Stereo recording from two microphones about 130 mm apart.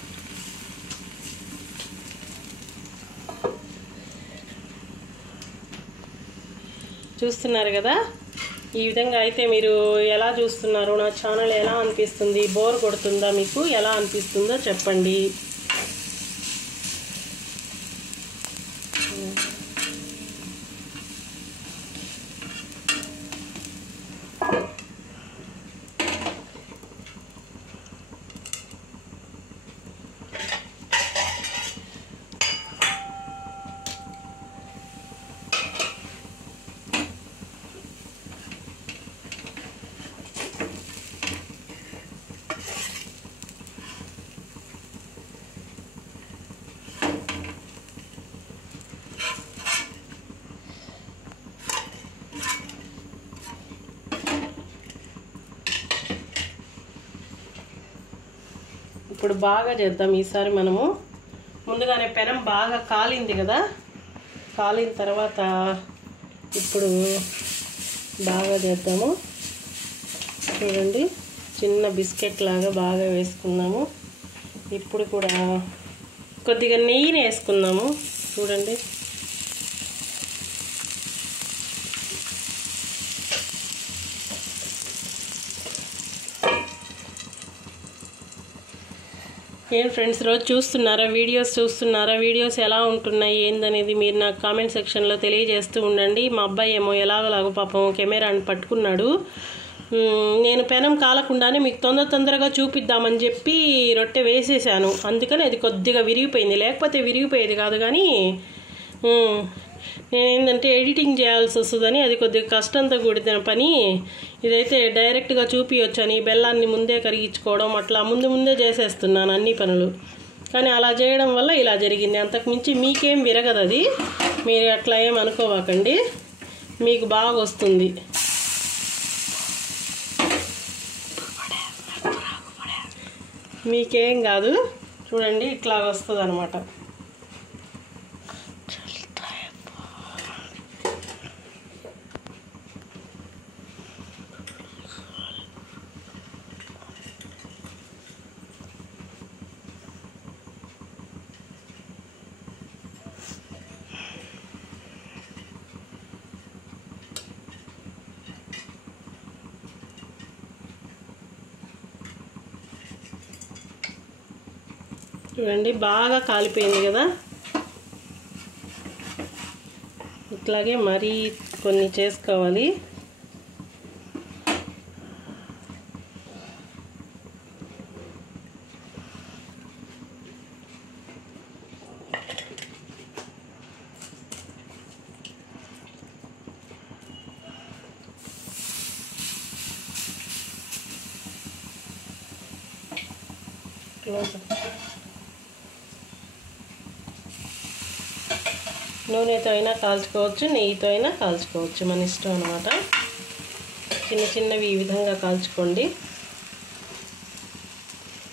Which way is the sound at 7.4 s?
30° right (ahead or behind).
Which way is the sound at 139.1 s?
10° right (ahead or behind).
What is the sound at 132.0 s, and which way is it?
Dog, 15° right (ahead or behind).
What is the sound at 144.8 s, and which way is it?
Frog, 10° right (ahead or behind).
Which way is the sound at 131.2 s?
15° right (ahead or behind).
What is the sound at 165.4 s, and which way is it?
Speech, 40° right (ahead or behind).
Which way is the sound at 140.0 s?
Centre (ahead or behind).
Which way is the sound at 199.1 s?
40° right (ahead or behind).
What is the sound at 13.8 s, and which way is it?
Speech, 30° right (ahead or behind).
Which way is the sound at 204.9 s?
20° right (ahead or behind).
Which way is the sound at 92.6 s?
30° right (ahead or behind).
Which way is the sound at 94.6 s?
40° right (ahead or behind).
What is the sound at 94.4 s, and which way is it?
Speech, 30° right (ahead or behind).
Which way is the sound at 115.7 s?
25° right (ahead or behind).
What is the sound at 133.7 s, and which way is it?
Speech, 25° right (ahead or behind).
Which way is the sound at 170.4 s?
40° right (ahead or behind).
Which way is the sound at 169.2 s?
10° right (ahead or behind).